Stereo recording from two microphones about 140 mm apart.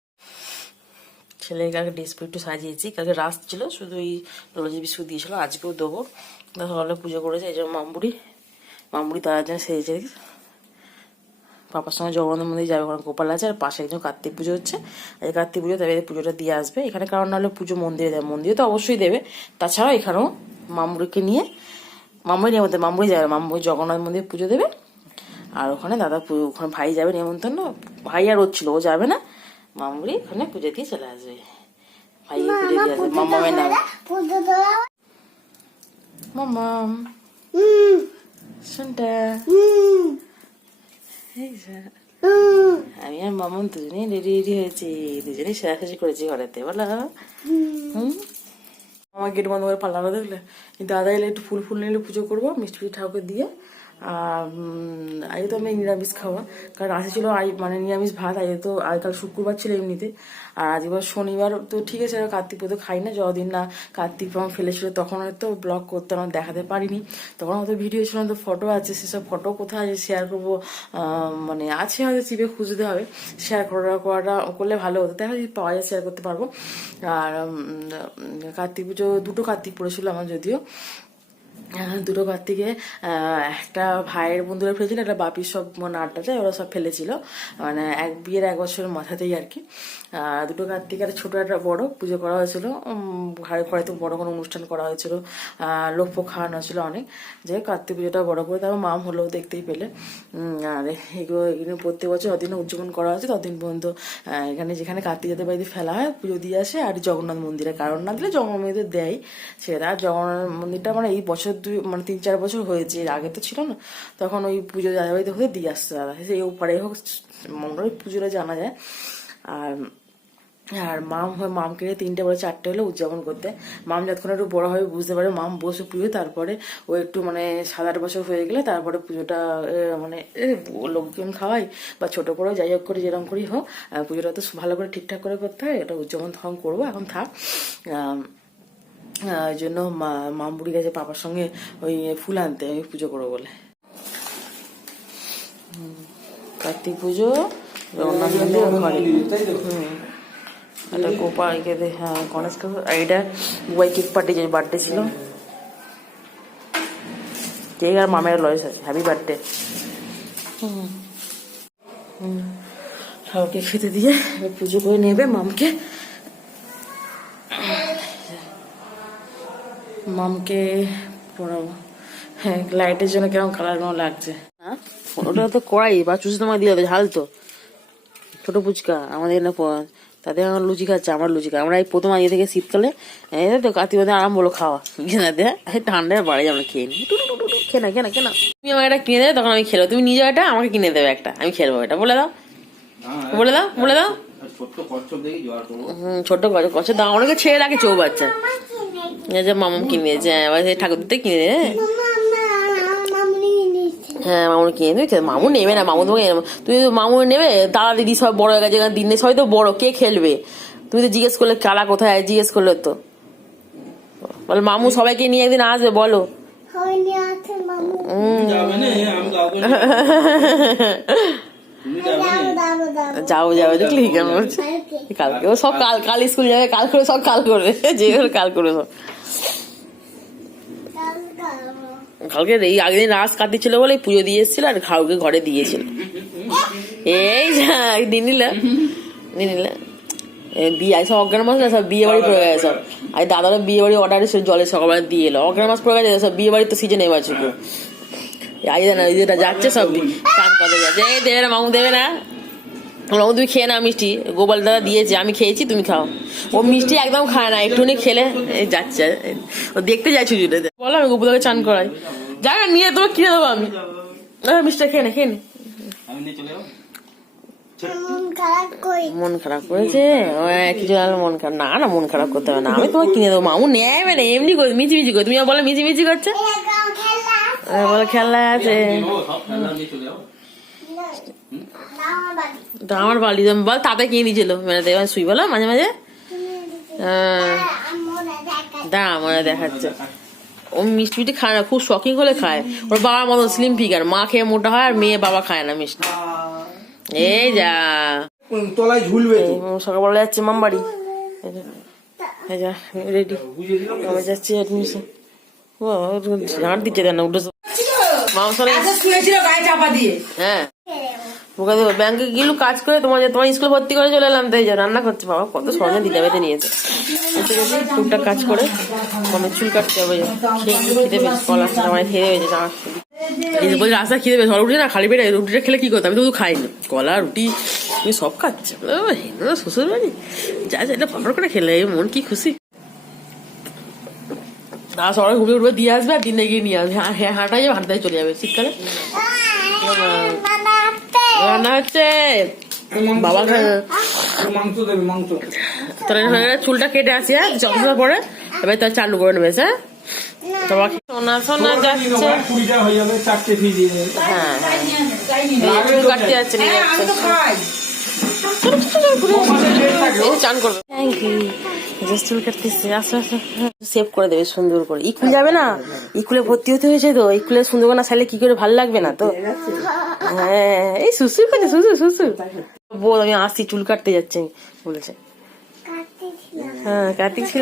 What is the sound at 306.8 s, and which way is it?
Speech, 10° right (ahead or behind).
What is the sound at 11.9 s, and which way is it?
Speech, 10° right (ahead or behind).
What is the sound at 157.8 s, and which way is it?
Speech, 10° right (ahead or behind).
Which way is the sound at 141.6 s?
Centre (ahead or behind).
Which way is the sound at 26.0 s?
Centre (ahead or behind).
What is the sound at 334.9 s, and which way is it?
A woman's voice, 10° left (ahead or behind).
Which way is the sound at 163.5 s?
30° right (ahead or behind).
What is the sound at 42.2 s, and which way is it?
Speech, 15° right (ahead or behind).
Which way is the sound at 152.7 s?
5° right (ahead or behind).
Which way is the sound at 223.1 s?
5° right (ahead or behind).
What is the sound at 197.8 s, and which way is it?
Speech, 15° right (ahead or behind).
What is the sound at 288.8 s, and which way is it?
Speech, centre (ahead or behind).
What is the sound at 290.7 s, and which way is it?
Speech, 10° right (ahead or behind).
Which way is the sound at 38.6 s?
5° left (ahead or behind).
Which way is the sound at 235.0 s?
Centre (ahead or behind).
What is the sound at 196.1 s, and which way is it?
A woman's voice, centre (ahead or behind).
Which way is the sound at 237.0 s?
10° right (ahead or behind).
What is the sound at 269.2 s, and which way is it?
Speech, centre (ahead or behind).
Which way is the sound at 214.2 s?
5° right (ahead or behind).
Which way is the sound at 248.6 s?
20° left (ahead or behind).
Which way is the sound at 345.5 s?
5° right (ahead or behind).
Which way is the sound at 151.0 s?
5° left (ahead or behind).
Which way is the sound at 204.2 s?
10° right (ahead or behind).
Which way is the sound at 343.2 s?
25° right (ahead or behind).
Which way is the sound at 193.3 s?
Centre (ahead or behind).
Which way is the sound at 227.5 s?
10° left (ahead or behind).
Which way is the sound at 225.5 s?
5° left (ahead or behind).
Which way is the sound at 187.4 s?
15° left (ahead or behind).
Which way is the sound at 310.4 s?
Centre (ahead or behind).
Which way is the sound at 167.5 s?
Centre (ahead or behind).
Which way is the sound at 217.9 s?
10° right (ahead or behind).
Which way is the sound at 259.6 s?
10° right (ahead or behind).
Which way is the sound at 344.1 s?
45° right (ahead or behind).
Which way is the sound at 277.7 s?
10° left (ahead or behind).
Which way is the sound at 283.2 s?
5° left (ahead or behind).